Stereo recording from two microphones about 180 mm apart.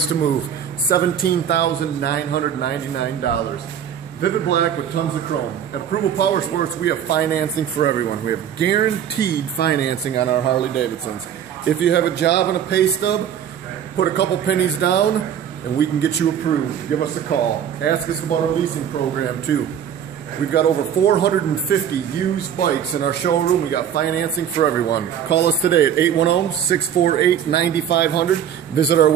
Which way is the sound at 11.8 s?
70° left (ahead or behind).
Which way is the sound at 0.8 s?
60° left (ahead or behind).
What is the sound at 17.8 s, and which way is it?
A man's voice, 60° left (ahead or behind).